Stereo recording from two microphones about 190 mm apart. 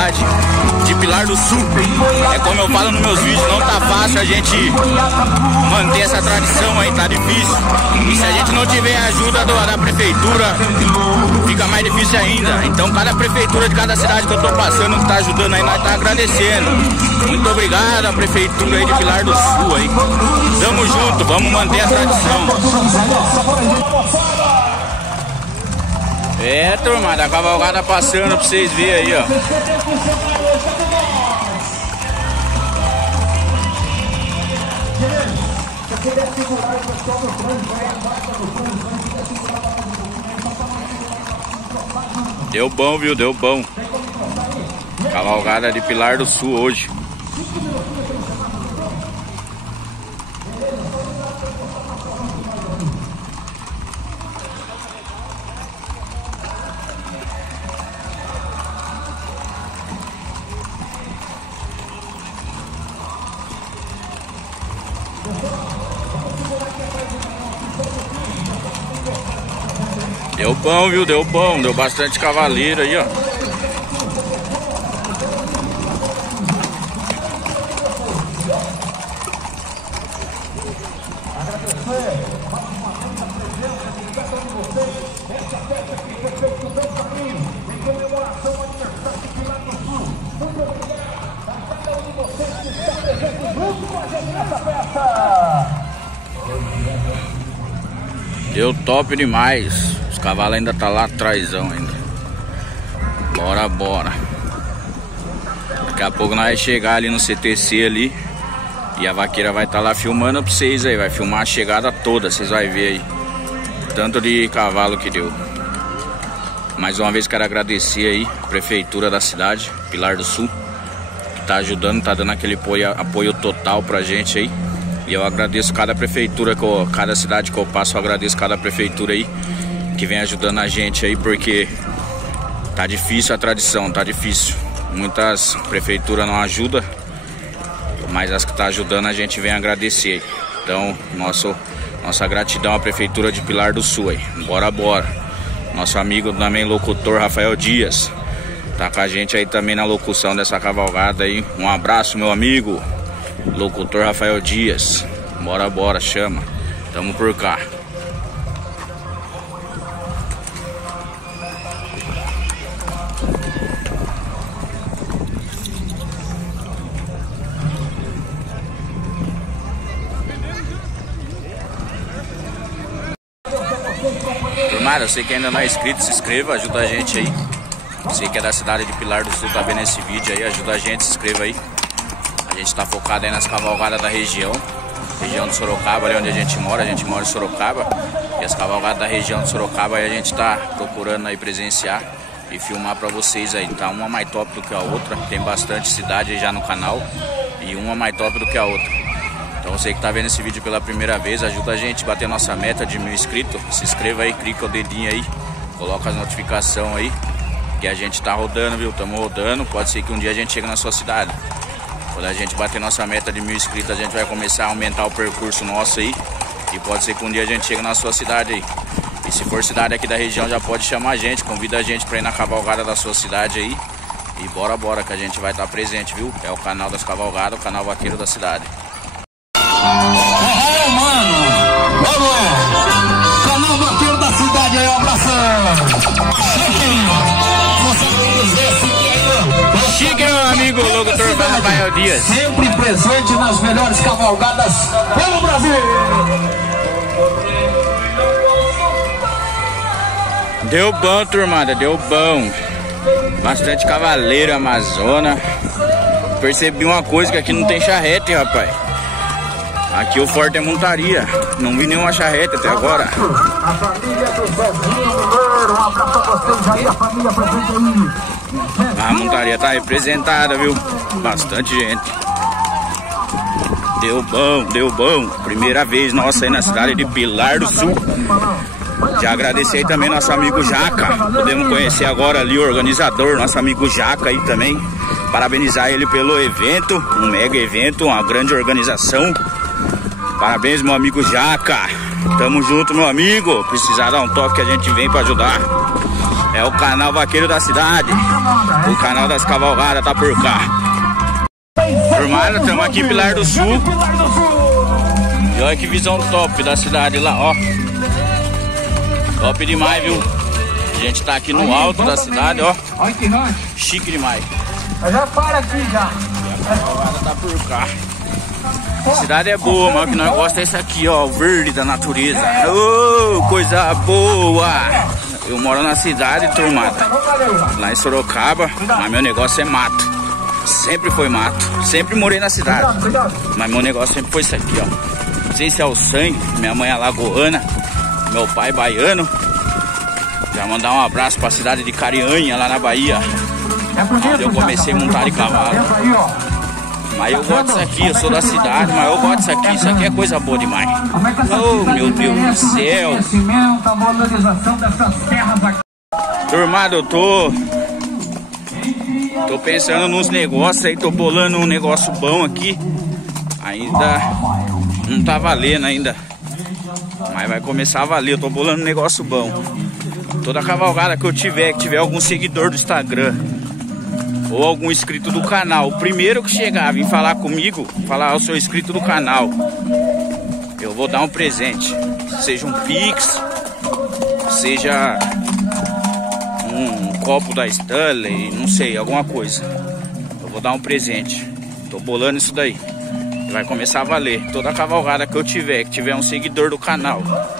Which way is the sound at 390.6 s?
5° left (ahead or behind).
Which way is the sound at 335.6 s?
5° left (ahead or behind).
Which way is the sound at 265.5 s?
Centre (ahead or behind).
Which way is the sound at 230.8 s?
Centre (ahead or behind).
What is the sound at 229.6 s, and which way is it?
Music, 15° left (ahead or behind).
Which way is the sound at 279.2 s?
10° left (ahead or behind).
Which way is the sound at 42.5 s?
Centre (ahead or behind).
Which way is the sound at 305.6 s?
Centre (ahead or behind).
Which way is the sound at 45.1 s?
5° left (ahead or behind).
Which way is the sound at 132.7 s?
Centre (ahead or behind).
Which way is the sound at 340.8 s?
Centre (ahead or behind).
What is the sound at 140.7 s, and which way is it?
Speech, 5° left (ahead or behind).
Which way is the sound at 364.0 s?
Centre (ahead or behind).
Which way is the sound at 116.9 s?
Centre (ahead or behind).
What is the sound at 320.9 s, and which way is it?
Speech, 15° left (ahead or behind).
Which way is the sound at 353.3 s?
60° left (ahead or behind).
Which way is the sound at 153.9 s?
Centre (ahead or behind).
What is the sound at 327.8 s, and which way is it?
Speech, 10° left (ahead or behind).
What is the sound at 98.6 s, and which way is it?
Speech, centre (ahead or behind).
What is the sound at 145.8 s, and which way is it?
Speech, centre (ahead or behind).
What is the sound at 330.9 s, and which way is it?
Speech, 10° left (ahead or behind).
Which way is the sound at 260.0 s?
5° left (ahead or behind).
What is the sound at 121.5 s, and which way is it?
Speech, centre (ahead or behind).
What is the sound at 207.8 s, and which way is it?
Speech, 5° left (ahead or behind).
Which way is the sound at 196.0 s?
Centre (ahead or behind).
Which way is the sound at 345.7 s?
55° left (ahead or behind).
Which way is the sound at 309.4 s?
Centre (ahead or behind).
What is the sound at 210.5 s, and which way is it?
Speech, 5° left (ahead or behind).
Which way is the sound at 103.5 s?
5° left (ahead or behind).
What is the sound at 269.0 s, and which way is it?
Speech, centre (ahead or behind).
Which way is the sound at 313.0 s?
50° left (ahead or behind).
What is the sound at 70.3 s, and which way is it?
Speech, centre (ahead or behind).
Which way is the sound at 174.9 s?
Centre (ahead or behind).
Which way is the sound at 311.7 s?
5° right (ahead or behind).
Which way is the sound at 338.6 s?
Centre (ahead or behind).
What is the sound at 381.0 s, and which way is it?
Speech, centre (ahead or behind).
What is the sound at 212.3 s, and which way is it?
Speech, centre (ahead or behind).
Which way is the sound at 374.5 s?
5° left (ahead or behind).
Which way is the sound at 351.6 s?
5° right (ahead or behind).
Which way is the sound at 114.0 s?
5° right (ahead or behind).